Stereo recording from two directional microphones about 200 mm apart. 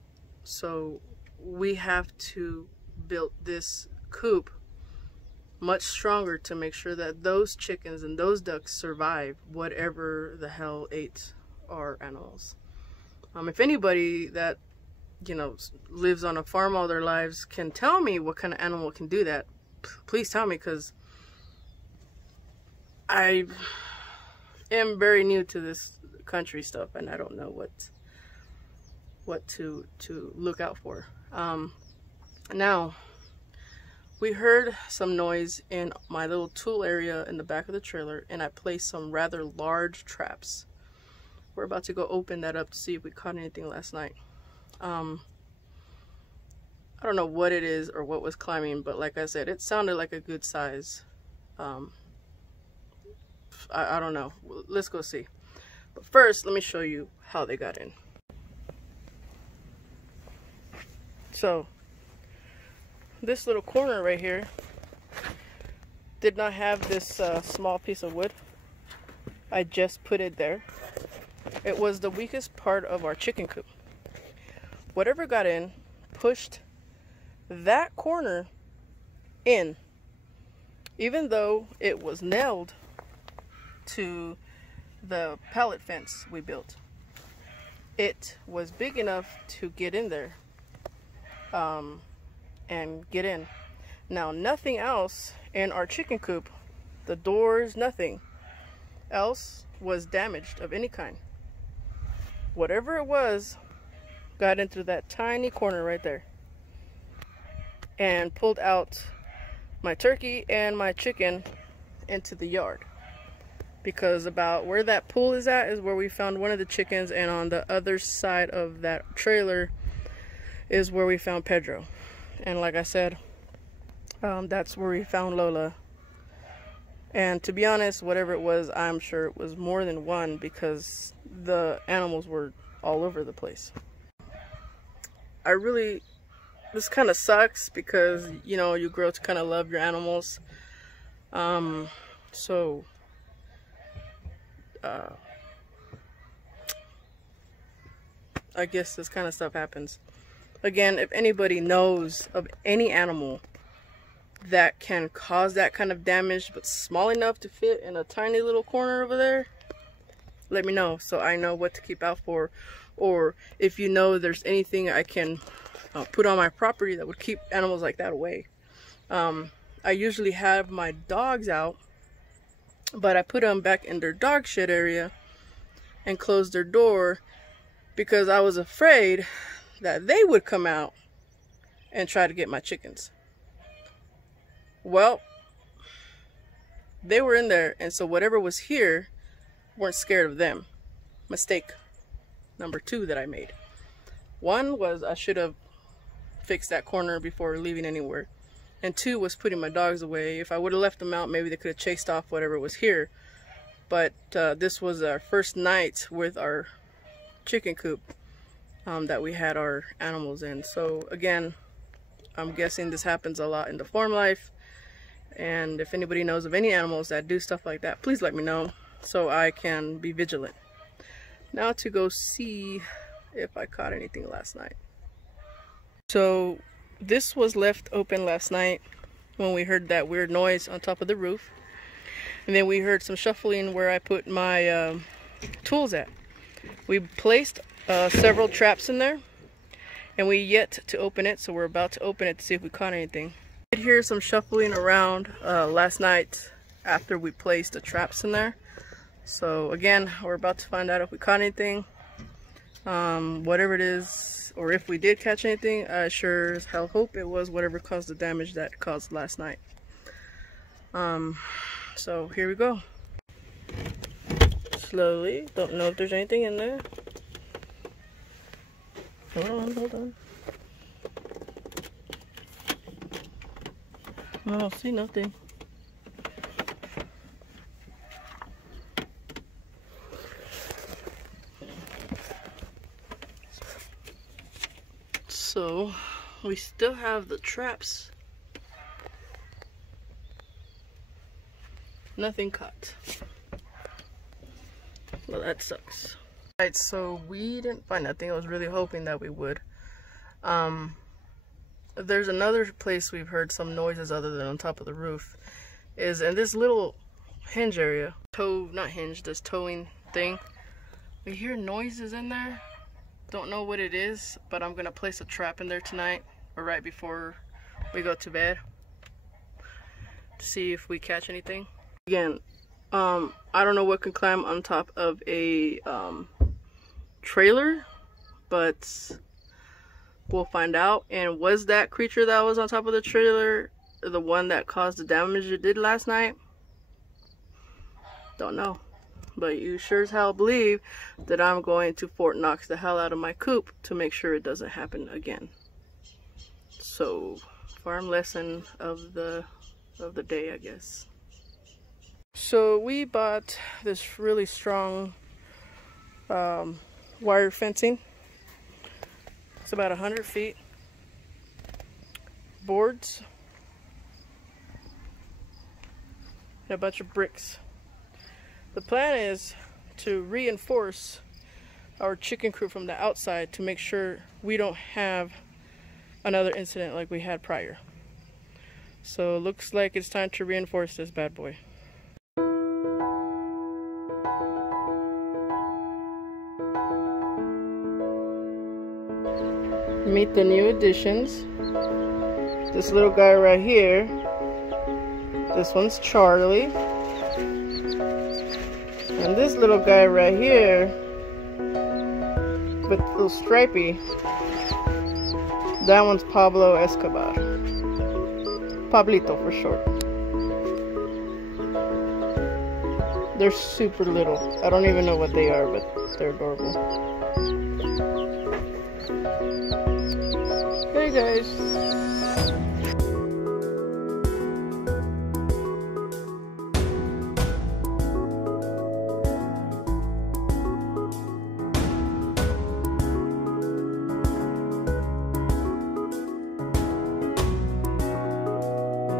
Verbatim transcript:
So we have to build this coop much stronger to make sure that those chickens and those ducks survive whatever the hell ate our animals. Um, if anybody that, you know, lives on a farm all their lives can tell me what kind of animal can do that, please tell me, because I am very new to this country stuff and I don't know what what to to look out for. Um, now, we heard some noise in my little tool area in the back of the trailer, and I placed some rather large traps. We're about to go open that up to see if we caught anything last night. Um, I don't know what it is or what was climbing, but like I said, it sounded like a good size. Um, I, I don't know. Let's go see. But first, let me show you how they got in. So, this little corner right here did not have this uh, small piece of wood. I just put it there. It was the weakest part of our chicken coop. Whatever got in pushed that corner in, even though it was nailed to the pallet fence we built. It was big enough to get in there um, and get in. Now, nothing else in our chicken coop, the doors, nothing else was damaged of any kind. Whatever it was got into that tiny corner right there and pulled out my turkey and my chicken into the yard, because about where that pool is at is where we found one of the chickens, and on the other side of that trailer is where we found Pedro. And like I said, um, that's where we found Lola. And to be honest, whatever it was, I'm sure it was more than one, because the animals were all over the place. I really, this kind of sucks because, you know, you grow to kind of love your animals. Um, so, uh, I guess this kind of stuff happens. Again, if anybody knows of any animal that can cause that kind of damage but small enough to fit in a tiny little corner over there, let me know so I know what to keep out for. Or if you know there's anything I can uh, put on my property that would keep animals like that away. Um, I usually have my dogs out, but I put them back in their dog shit area and closed their door because I was afraid that they would come out and try to get my chickens. Well, they were in there, and so whatever was here weren't scared of them. Mistake number two that I made. One was I should have fixed that corner before leaving anywhere. And two was putting my dogs away. If I would have left them out, maybe they could have chased off whatever was here. But uh, this was our first night with our chicken coop um, that we had our animals in. So again, I'm guessing this happens a lot in the farm life. And if anybody knows of any animals that do stuff like that, please let me know so I can be vigilant. Now to go see if I caught anything last night. So this was left open last night when we heard that weird noise on top of the roof. And then we heard some shuffling where I put my um, tools at. We placed uh, several traps in there, and we yet to open it, so we're about to open it to see if we caught anything. I did hear some shuffling around uh, last night after we placed the traps in there. So again, we're about to find out if we caught anything. Um, whatever it is, or if we did catch anything, I sure as hell hope it was whatever caused the damage that caused last night. Um, so here we go. Slowly, don't know if there's anything in there. Hold on, hold on. I don't see nothing. So we still have the traps. Nothing caught. Well, that sucks. Alright, so we didn't find nothing. I was really hoping that we would. Um, there's another place we've heard some noises other than on top of the roof. Is in this little hinge area. Toe, not hinge, this towing thing. We hear noises in there. Don't know what it is, but I'm gonna place a trap in there tonight, or right before we go to bed, to see if we catch anything. Again, um, I don't know what can climb on top of a um, trailer, but we'll find out. And was that creature that was on top of the trailer the one that caused the damage it did last night? Don't know. But you sure as hell believe that I'm going to Fort Knox the hell out of my coop to make sure it doesn't happen again. So, farm lesson of the of the day, I guess. So we bought this really strong um, wire fencing. It's about a hundred feet. Boards. And a bunch of bricks. The plan is to reinforce our chicken coop from the outside to make sure we don't have another incident like we had prior. So it looks like it's time to reinforce this bad boy. Meet the new additions. This little guy right here. This one's Charlie. And this little guy right here, with a little stripey, that one's Pablo Escobar. Pablito for short. They're super little. I don't even know what they are, but they're adorable. Hey guys.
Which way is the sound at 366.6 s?
Centre (ahead or behind).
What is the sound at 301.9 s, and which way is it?
Speech, 10° left (ahead or behind).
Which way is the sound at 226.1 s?
5° left (ahead or behind).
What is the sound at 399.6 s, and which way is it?
Speech, 10° left (ahead or behind).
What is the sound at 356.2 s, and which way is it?
Speech, 10° left (ahead or behind).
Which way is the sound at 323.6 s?
5° left (ahead or behind).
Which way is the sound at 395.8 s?
15° left (ahead or behind).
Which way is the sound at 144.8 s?
5° left (ahead or behind).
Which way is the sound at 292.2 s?
10° right (ahead or behind).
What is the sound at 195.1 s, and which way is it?
Speech, centre (ahead or behind).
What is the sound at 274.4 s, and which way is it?
Speech, 15° right (ahead or behind).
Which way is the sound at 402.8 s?
15° left (ahead or behind).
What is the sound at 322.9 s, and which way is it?
Speech, 5° left (ahead or behind).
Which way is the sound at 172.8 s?
5° left (ahead or behind).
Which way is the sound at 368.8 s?
5° right (ahead or behind).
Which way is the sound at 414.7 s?
15° left (ahead or behind).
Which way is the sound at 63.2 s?
5° left (ahead or behind).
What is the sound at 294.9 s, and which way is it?
Speech, 5° left (ahead or behind).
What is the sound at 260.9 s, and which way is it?
Speech, 10° left (ahead or behind).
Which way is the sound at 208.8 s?
5° left (ahead or behind).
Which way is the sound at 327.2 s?
5° left (ahead or behind).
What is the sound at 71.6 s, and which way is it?
Speech, centre (ahead or behind).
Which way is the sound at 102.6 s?
10° left (ahead or behind).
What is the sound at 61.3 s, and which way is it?
Speech, 10° left (ahead or behind).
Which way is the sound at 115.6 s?
10° left (ahead or behind).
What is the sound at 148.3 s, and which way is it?
Speech, 5° left (ahead or behind).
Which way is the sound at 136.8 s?
10° left (ahead or behind).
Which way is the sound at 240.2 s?
5° left (ahead or behind).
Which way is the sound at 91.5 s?
5° left (ahead or behind).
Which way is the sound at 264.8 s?
10° left (ahead or behind).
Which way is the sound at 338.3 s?
5° left (ahead or behind).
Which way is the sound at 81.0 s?
Centre (ahead or behind).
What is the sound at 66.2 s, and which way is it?
Speech, centre (ahead or behind).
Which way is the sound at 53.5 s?
Centre (ahead or behind).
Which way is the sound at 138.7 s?
Centre (ahead or behind).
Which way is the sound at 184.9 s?
Centre (ahead or behind).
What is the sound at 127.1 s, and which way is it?
Speech, 10° left (ahead or behind).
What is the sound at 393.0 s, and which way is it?
Speech, 10° left (ahead or behind).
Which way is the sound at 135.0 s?
10° left (ahead or behind).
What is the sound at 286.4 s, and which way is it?
Speech, centre (ahead or behind).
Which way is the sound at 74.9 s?
Centre (ahead or behind).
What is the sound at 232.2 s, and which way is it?
Speech, 5° left (ahead or behind).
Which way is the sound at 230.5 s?
20° left (ahead or behind).